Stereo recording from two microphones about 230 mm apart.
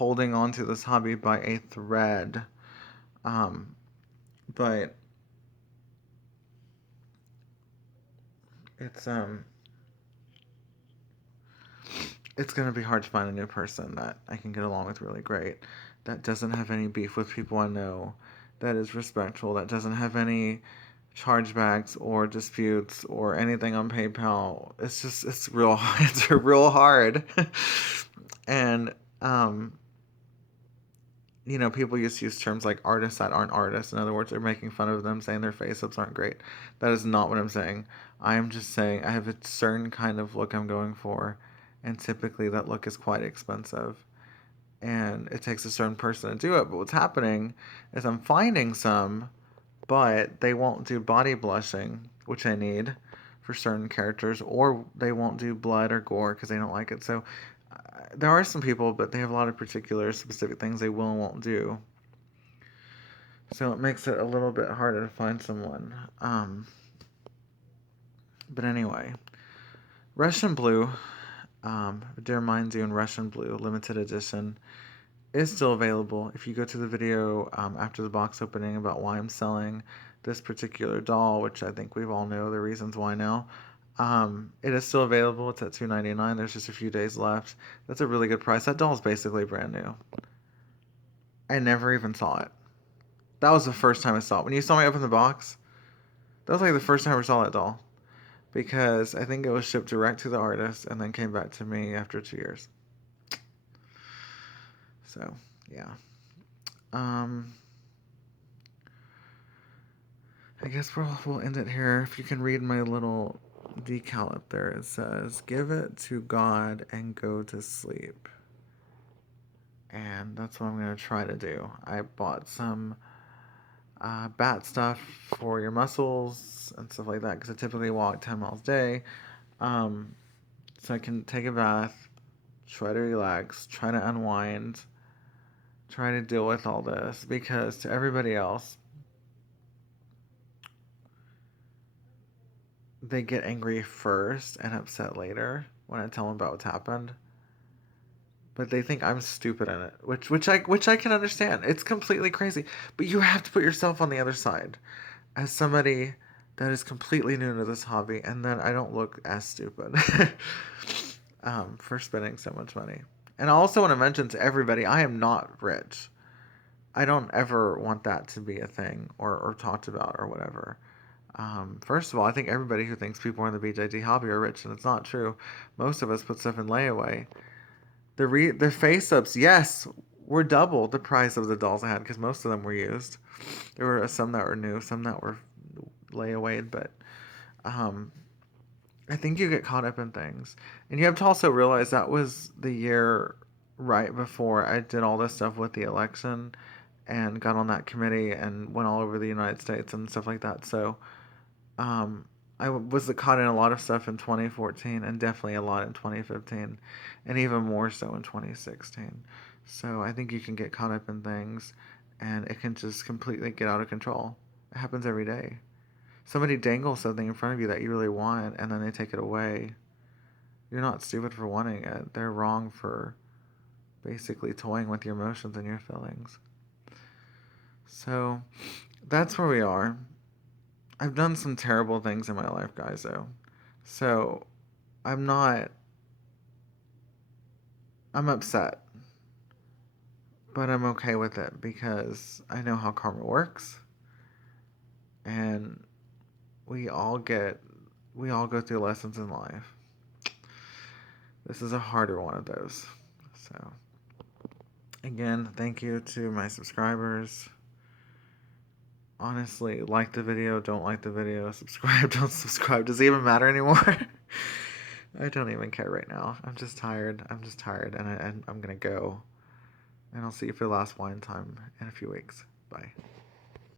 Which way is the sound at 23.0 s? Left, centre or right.
Left.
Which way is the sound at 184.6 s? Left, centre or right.
Left.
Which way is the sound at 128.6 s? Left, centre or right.
Centre.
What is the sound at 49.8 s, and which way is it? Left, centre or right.
Speech, centre.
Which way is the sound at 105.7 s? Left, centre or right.
Left.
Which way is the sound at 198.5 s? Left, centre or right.
Left.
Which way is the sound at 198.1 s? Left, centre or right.
Centre.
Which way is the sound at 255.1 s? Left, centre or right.
Centre.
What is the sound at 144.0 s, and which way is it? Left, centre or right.
Speech, left.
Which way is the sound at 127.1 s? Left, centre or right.
Centre.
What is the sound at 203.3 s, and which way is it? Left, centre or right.
Speech, left.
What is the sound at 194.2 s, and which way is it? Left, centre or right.
Speech, left.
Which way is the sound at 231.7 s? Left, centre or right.
Left.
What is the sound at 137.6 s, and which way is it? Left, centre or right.
Speech, left.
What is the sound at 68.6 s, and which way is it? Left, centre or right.
Speech, centre.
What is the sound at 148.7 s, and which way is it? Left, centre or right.
Speech, centre.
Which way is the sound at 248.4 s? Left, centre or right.
Left.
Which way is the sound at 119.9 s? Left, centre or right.
Left.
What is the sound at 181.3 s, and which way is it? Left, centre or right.
Speech, left.